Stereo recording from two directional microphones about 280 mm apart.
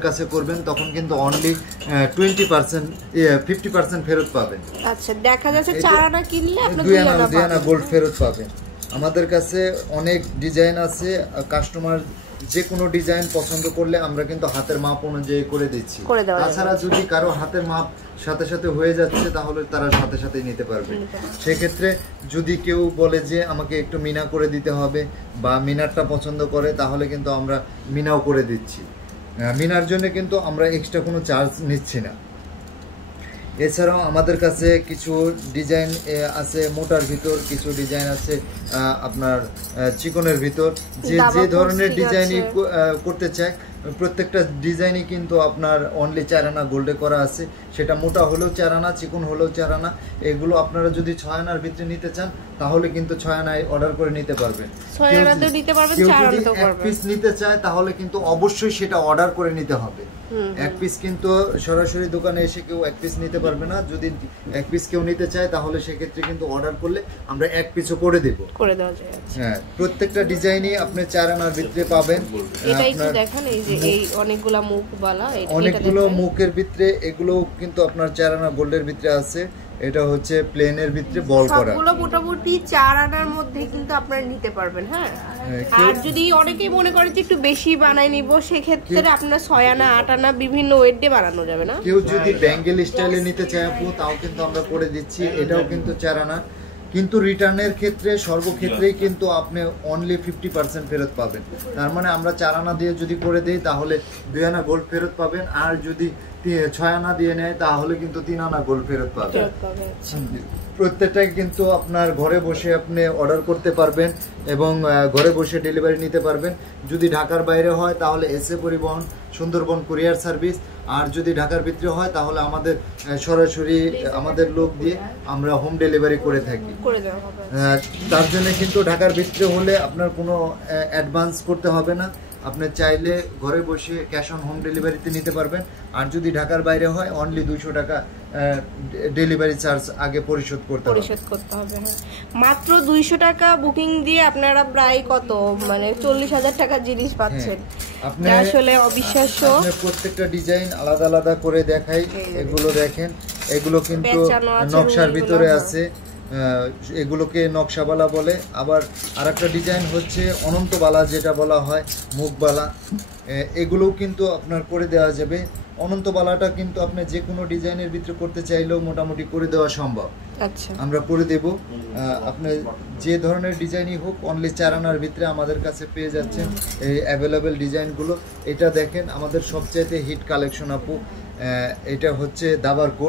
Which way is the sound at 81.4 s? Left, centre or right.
Centre.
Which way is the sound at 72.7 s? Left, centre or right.
Centre.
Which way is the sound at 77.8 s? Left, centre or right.
Right.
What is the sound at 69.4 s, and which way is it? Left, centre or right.
Speech, centre.